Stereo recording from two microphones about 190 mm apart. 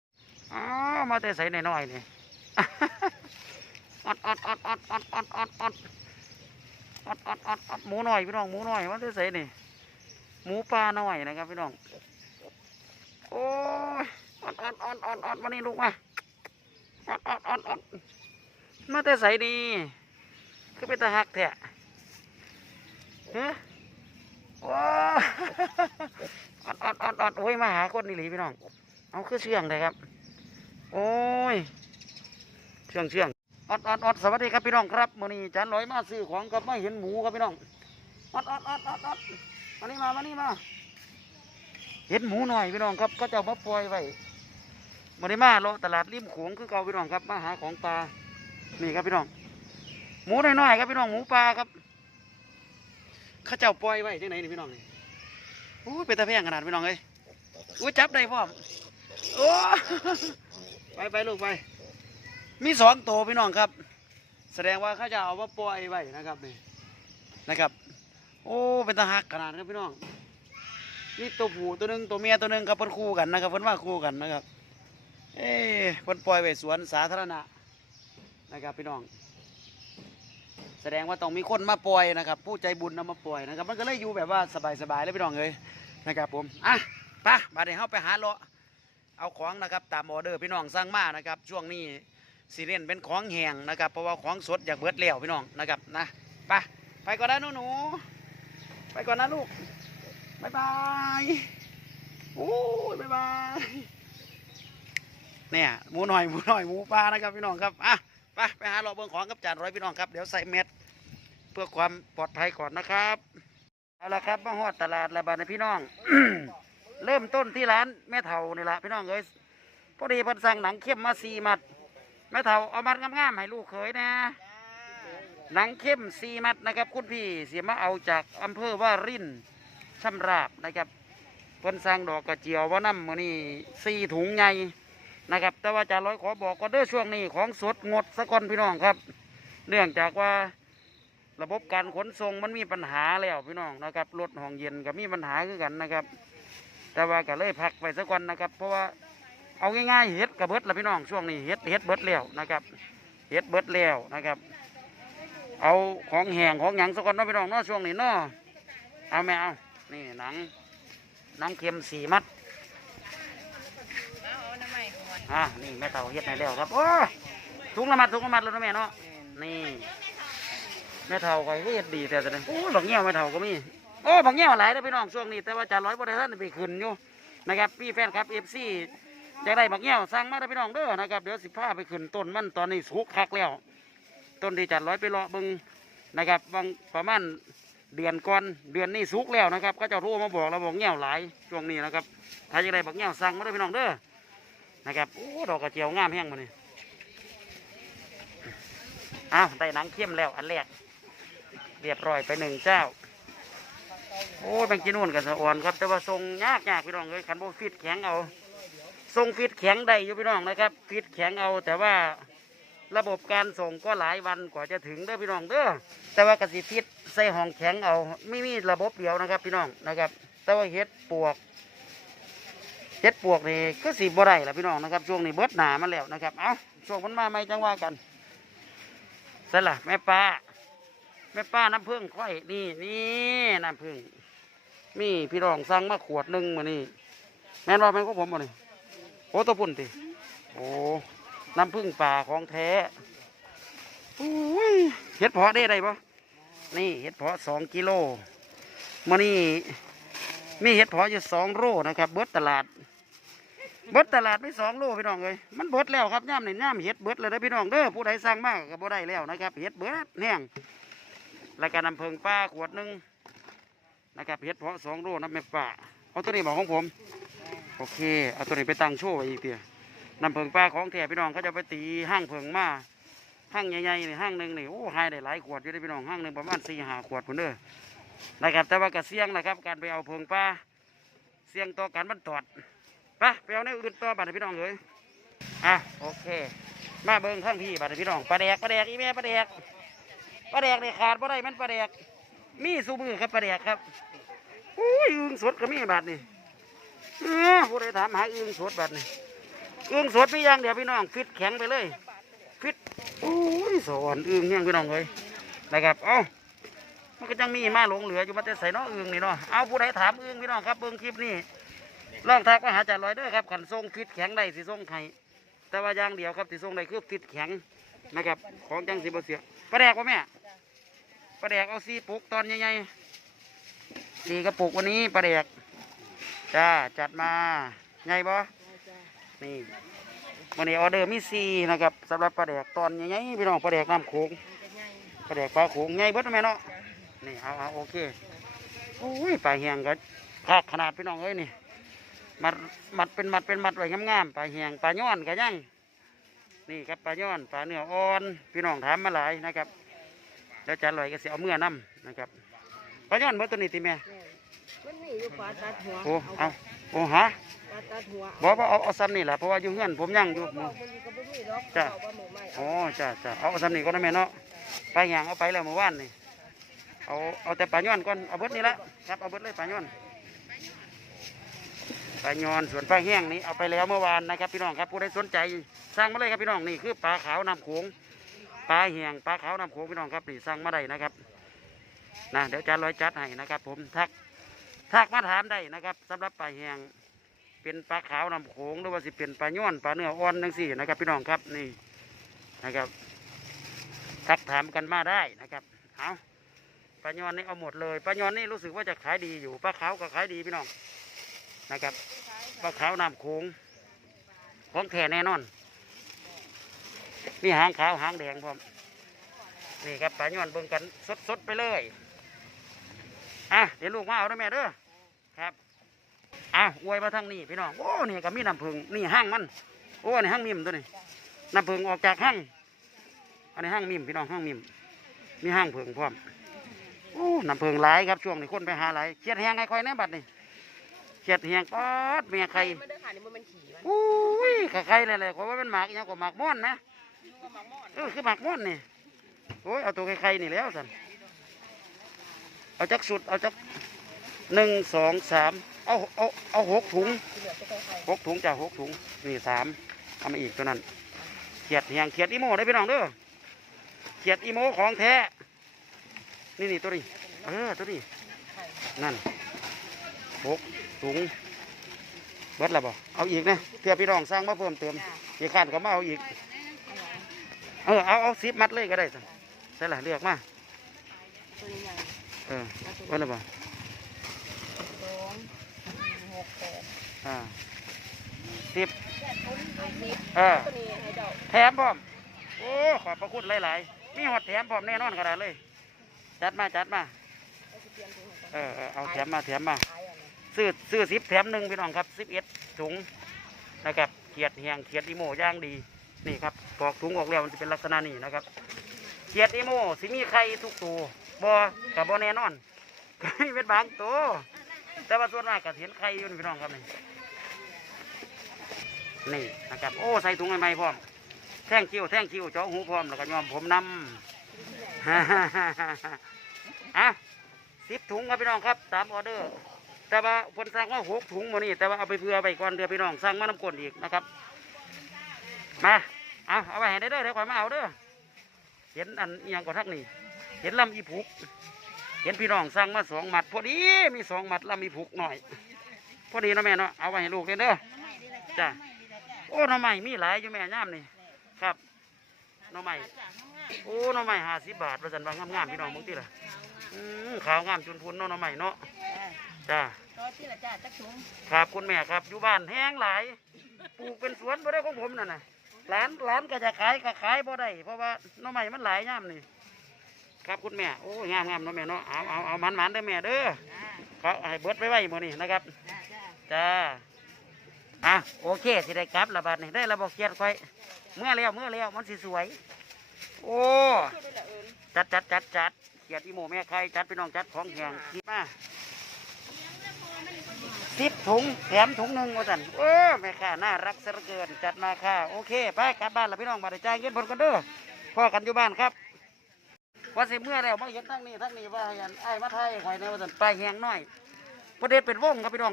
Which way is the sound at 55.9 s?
5° left (ahead or behind).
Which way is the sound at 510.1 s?
5° left (ahead or behind).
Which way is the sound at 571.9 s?
Centre (ahead or behind).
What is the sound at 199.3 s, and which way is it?
Speech, centre (ahead or behind).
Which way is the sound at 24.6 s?
Centre (ahead or behind).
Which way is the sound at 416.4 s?
Centre (ahead or behind).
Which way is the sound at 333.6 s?
Centre (ahead or behind).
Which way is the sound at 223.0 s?
5° right (ahead or behind).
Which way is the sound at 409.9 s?
Centre (ahead or behind).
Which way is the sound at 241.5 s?
Centre (ahead or behind).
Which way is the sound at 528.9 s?
10° right (ahead or behind).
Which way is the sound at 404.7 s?
Centre (ahead or behind).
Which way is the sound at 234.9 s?
5° left (ahead or behind).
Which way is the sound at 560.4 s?
Centre (ahead or behind).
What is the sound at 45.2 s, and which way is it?
Speech, 5° left (ahead or behind).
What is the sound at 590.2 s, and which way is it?
Speech, 10° left (ahead or behind).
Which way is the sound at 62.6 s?
10° left (ahead or behind).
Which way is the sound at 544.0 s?
5° right (ahead or behind).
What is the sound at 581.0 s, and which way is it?
Speech, 5° left (ahead or behind).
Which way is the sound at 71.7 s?
Centre (ahead or behind).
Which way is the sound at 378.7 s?
Centre (ahead or behind).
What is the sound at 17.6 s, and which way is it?
Speech, 10° left (ahead or behind).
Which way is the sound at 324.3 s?
Centre (ahead or behind).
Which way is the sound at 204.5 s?
Centre (ahead or behind).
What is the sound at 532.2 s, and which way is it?
Speech, 5° right (ahead or behind).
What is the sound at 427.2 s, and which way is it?
Speech, centre (ahead or behind).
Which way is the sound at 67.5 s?
15° left (ahead or behind).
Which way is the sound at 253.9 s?
Centre (ahead or behind).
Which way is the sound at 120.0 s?
Centre (ahead or behind).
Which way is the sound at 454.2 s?
5° right (ahead or behind).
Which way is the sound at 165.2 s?
5° left (ahead or behind).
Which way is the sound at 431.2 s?
5° right (ahead or behind).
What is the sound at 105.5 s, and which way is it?
Speech, 10° left (ahead or behind).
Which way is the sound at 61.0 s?
Centre (ahead or behind).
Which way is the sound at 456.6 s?
10° right (ahead or behind).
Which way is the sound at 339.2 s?
5° right (ahead or behind).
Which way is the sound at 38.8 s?
15° left (ahead or behind).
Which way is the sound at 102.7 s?
15° left (ahead or behind).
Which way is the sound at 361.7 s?
Centre (ahead or behind).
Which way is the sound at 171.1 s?
5° right (ahead or behind).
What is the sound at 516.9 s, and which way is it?
Goat, 5° left (ahead or behind).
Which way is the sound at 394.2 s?
Centre (ahead or behind).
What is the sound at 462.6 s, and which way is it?
Speech, 15° right (ahead or behind).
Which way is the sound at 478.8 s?
Centre (ahead or behind).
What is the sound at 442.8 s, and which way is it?
Speech, 20° right (ahead or behind).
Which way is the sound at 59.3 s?
10° left (ahead or behind).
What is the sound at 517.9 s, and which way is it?
Speech, centre (ahead or behind).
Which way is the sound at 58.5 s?
30° right (ahead or behind).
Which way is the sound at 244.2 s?
5° left (ahead or behind).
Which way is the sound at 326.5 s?
Centre (ahead or behind).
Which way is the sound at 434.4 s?
5° right (ahead or behind).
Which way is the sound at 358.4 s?
Centre (ahead or behind).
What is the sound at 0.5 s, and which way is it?
Speech, centre (ahead or behind).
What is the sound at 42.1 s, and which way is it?
Speech, 10° left (ahead or behind).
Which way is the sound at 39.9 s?
5° left (ahead or behind).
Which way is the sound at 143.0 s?
5° right (ahead or behind).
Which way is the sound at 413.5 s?
5° right (ahead or behind).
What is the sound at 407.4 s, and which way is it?
Speech, 5° right (ahead or behind).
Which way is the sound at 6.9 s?
5° left (ahead or behind).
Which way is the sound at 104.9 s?
Centre (ahead or behind).